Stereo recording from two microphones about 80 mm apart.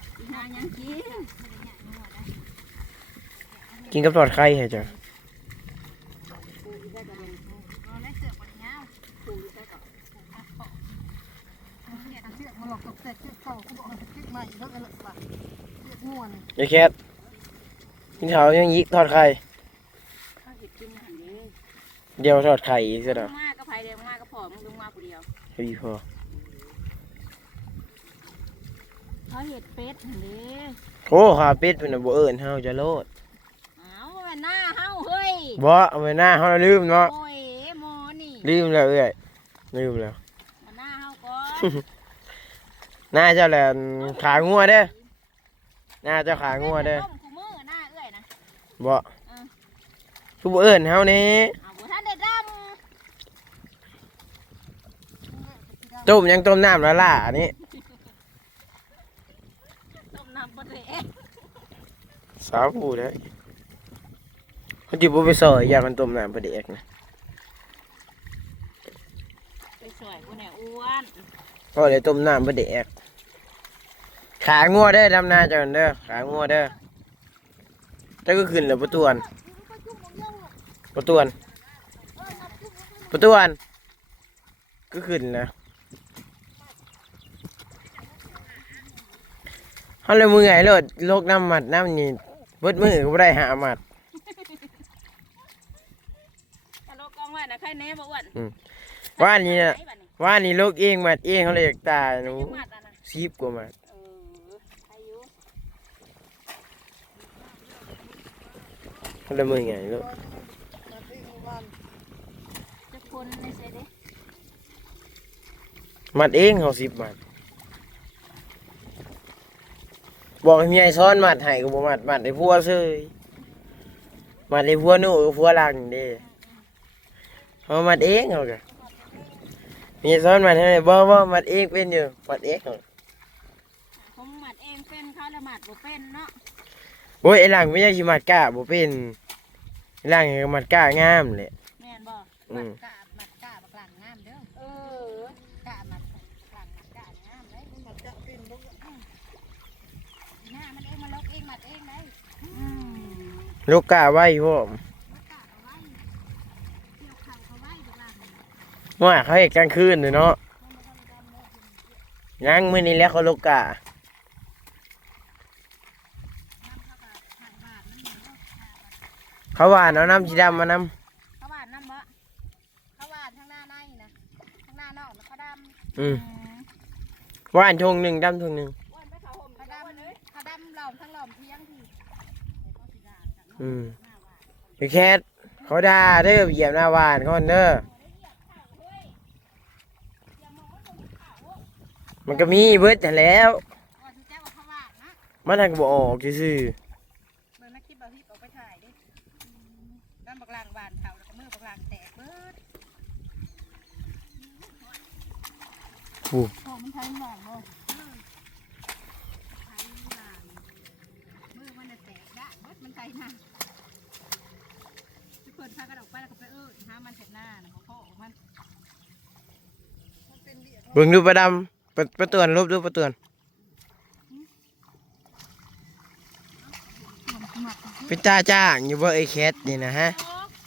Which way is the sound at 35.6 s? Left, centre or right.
Centre.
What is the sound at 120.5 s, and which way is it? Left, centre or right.
Speech, left.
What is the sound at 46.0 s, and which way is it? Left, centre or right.
Speech, centre.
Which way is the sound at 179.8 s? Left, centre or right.
Left.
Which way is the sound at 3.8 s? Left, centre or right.
Centre.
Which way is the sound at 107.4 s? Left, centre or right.
Centre.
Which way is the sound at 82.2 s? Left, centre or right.
Left.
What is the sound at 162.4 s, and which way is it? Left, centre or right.
Speech, left.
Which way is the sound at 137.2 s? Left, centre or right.
Left.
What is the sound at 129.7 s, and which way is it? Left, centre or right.
Speech, left.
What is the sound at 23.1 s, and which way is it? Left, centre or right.
Speech, left.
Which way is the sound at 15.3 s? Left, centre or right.
Centre.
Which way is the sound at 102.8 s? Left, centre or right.
Left.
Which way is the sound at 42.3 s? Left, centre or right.
Centre.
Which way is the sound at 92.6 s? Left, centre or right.
Left.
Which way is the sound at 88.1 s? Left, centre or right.
Left.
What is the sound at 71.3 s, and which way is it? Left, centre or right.
Speech, left.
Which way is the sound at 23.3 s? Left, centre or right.
Left.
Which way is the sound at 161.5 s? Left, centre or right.
Left.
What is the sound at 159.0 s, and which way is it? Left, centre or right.
Speech, left.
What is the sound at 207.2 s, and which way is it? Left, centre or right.
Speech, left.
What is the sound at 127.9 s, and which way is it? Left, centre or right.
Speech, left.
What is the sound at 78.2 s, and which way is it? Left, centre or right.
Speech, left.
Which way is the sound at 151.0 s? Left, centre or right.
Left.